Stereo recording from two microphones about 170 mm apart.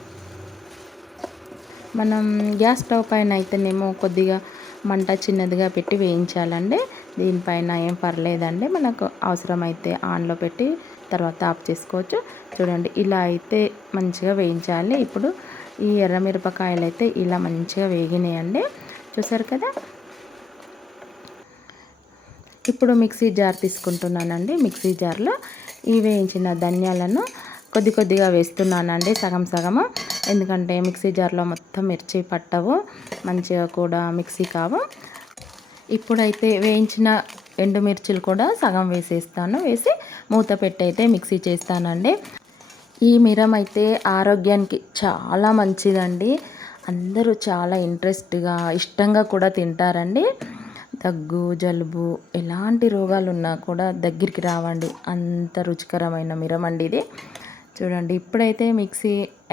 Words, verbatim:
మనం gas stove పైన అయితేనేమో కొద్దిగా మంట చిన్నదిగా పెట్టి వేయించాలండి. దీనిపైన ఏం పర్లేదండి, మనకు అవసరమైతే ఆన్లో పెట్టి తర్వాత ఆఫ్ చేసుకోవచ్చు. చూడండి ఇలా అయితే మంచిగా వేయించాలి. ఇప్పుడు ఈ ఎర్రమిరపకాయలు అయితే ఇలా మంచిగా వేగినాయండి, చూసారు కదా. ఇప్పుడు మిక్సీ జార్ తీసుకుంటున్నానండి. మిక్సీ జార్లో ఈ వేయించిన ధనియాలను కొద్ది కొద్దిగా వేస్తున్నానండి, సగం సగము. ఎందుకంటే మిక్సీ జార్లో మొత్తం మిర్చి పట్టవు, మంచిగా కూడా మిక్సీ కావు. ఇప్పుడైతే వేయించిన ఎండుమిర్చిలు కూడా సగం వేసేస్తాను. వేసి మూత పెట్టి అయితే మిక్సీ చేస్తానండి. ఈ మిరం అయితే ఆరోగ్యానికి చాలా మంచిదండి. అందరూ చాలా ఇంట్రెస్ట్గా ఇష్టంగా కూడా తింటారండి. దగ్గు జలుబు ఎలాంటి రోగాలు ఉన్నా కూడా దగ్గరికి రావండి, అంత రుచికరమైన మిరం అండి ఇది. చూడండి ఇప్పుడైతే మిక్సీ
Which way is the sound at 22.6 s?
Centre (ahead or behind).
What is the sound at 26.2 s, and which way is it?
A woman's voice, 15° left (ahead or behind).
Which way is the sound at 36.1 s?
20° left (ahead or behind).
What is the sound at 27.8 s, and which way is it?
A woman's voice, 20° left (ahead or behind).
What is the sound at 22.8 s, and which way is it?
A woman's voice, 15° left (ahead or behind).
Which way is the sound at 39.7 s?
20° left (ahead or behind).